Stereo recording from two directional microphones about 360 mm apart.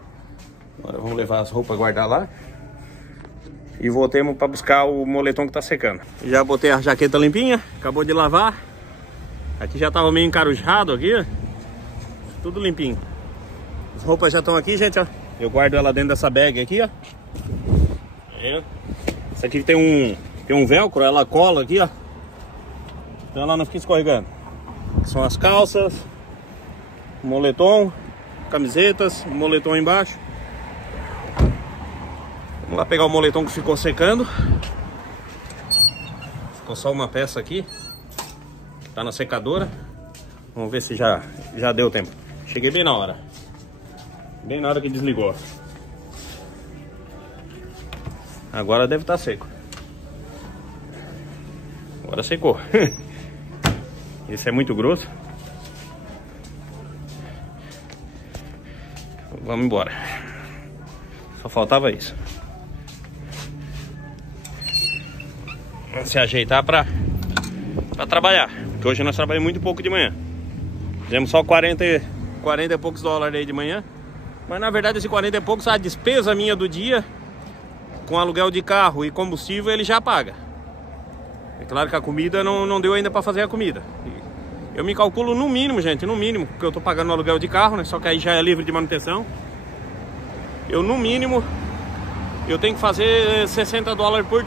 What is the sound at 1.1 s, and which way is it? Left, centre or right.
A man's voice, centre.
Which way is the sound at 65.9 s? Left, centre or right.
Centre.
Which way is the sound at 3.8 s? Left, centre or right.
Centre.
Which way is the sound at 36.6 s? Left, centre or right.
Centre.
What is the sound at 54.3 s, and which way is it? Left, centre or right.
Speech, centre.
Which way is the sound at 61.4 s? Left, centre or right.
Centre.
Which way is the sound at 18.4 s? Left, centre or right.
Centre.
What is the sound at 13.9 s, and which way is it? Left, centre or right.
Speech, centre.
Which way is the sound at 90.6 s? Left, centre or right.
Centre.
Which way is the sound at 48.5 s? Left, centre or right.
Centre.